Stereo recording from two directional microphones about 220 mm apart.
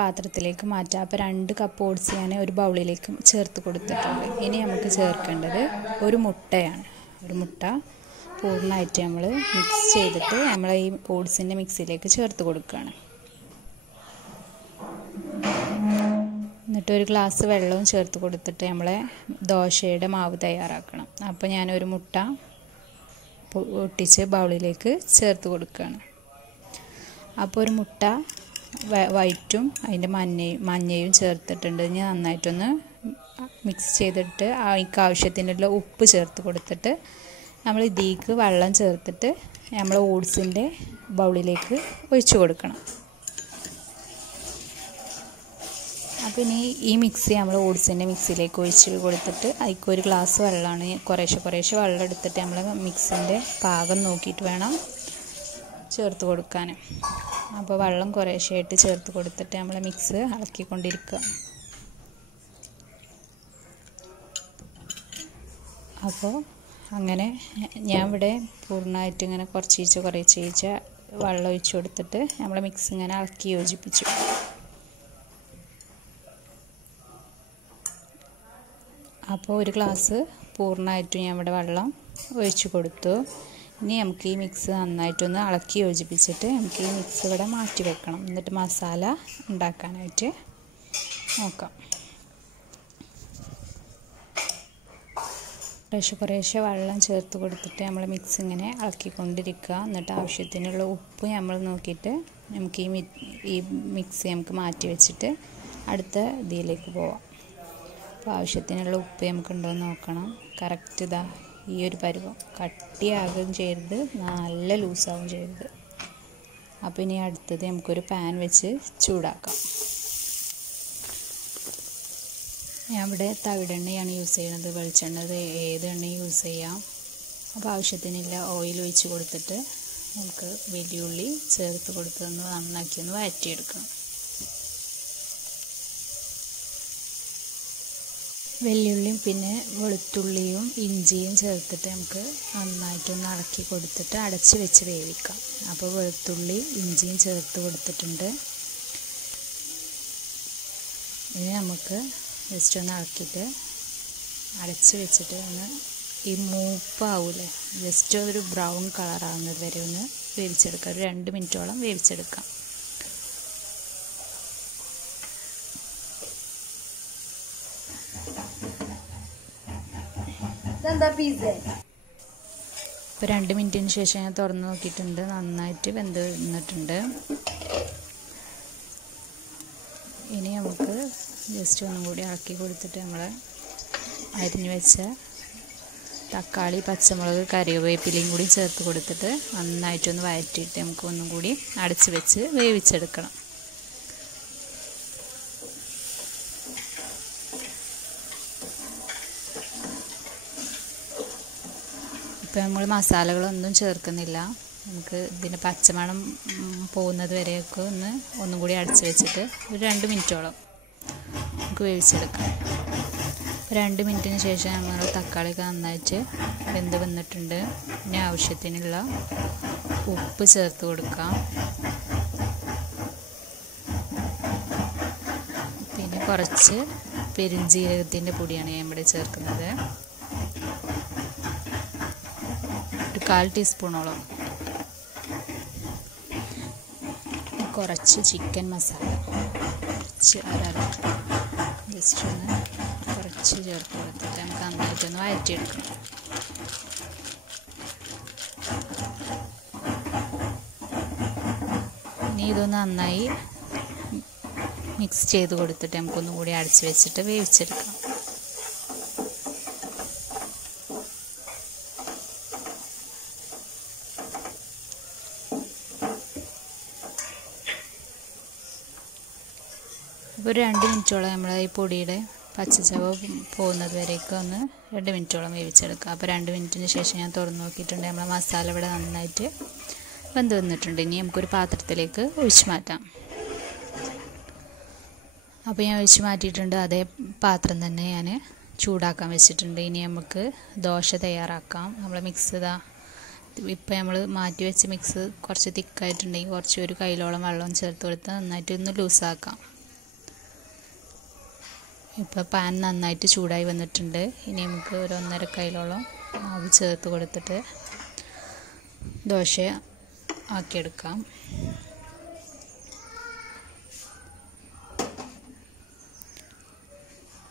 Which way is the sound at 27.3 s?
35° right (ahead or behind).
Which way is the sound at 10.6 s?
35° right (ahead or behind).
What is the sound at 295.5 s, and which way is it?
Speech, 35° right (ahead or behind).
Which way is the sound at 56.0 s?
35° right (ahead or behind).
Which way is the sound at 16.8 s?
35° right (ahead or behind).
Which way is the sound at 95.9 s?
35° right (ahead or behind).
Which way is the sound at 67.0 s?
40° right (ahead or behind).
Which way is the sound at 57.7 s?
35° right (ahead or behind).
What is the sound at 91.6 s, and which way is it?
A woman's voice, 35° right (ahead or behind).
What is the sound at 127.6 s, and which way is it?
Speech, 30° right (ahead or behind).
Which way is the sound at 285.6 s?
40° right (ahead or behind).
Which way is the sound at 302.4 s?
40° right (ahead or behind).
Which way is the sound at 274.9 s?
40° right (ahead or behind).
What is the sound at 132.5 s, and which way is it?
Speech, 30° right (ahead or behind).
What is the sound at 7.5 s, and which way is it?
A woman's voice, 40° right (ahead or behind).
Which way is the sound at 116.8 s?
35° right (ahead or behind).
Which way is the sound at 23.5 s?
40° right (ahead or behind).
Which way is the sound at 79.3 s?
35° right (ahead or behind).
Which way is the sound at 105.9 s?
35° right (ahead or behind).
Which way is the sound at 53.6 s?
40° right (ahead or behind).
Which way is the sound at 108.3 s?
35° right (ahead or behind).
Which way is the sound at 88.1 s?
35° right (ahead or behind).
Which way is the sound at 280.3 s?
40° right (ahead or behind).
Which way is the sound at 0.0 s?
35° right (ahead or behind).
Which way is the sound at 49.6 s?
35° right (ahead or behind).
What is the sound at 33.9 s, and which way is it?
Speech, 35° right (ahead or behind).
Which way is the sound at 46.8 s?
40° right (ahead or behind).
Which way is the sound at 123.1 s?
30° right (ahead or behind).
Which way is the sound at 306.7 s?
40° right (ahead or behind).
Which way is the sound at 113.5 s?
35° right (ahead or behind).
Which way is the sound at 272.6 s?
40° right (ahead or behind).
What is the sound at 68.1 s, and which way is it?
A woman's voice, 35° right (ahead or behind).